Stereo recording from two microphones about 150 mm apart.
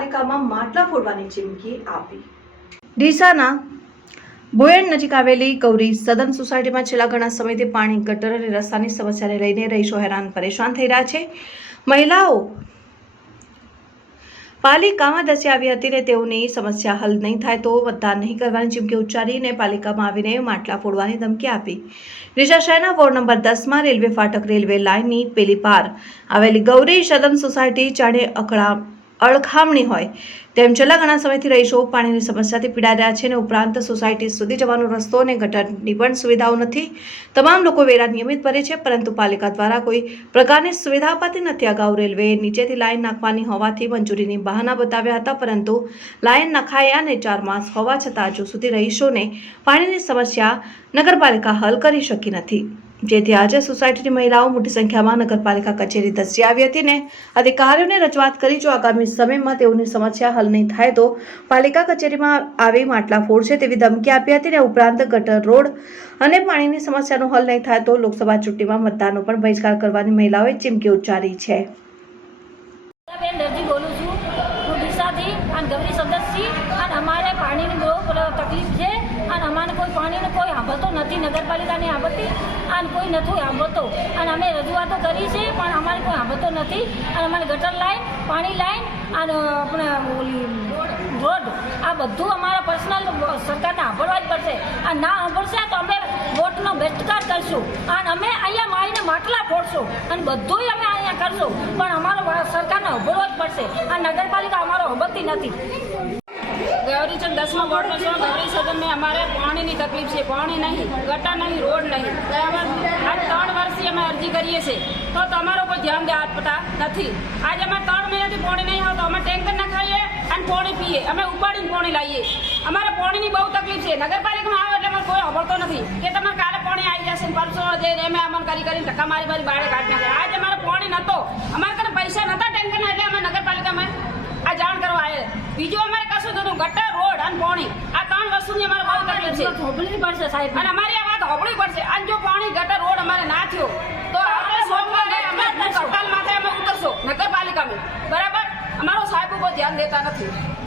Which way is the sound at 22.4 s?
5° right (ahead or behind).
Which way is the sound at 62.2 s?
20° right (ahead or behind).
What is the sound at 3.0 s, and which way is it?
A woman's voice, 10° right (ahead or behind).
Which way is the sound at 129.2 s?
5° right (ahead or behind).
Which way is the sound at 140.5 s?
10° right (ahead or behind).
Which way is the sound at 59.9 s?
10° left (ahead or behind).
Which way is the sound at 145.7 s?
15° right (ahead or behind).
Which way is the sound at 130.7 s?
10° right (ahead or behind).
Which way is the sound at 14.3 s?
10° right (ahead or behind).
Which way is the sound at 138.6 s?
10° right (ahead or behind).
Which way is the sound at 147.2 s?
10° right (ahead or behind).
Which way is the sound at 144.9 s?
10° right (ahead or behind).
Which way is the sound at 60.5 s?
15° right (ahead or behind).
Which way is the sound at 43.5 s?
10° right (ahead or behind).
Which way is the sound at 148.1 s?
10° right (ahead or behind).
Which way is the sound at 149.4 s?
15° right (ahead or behind).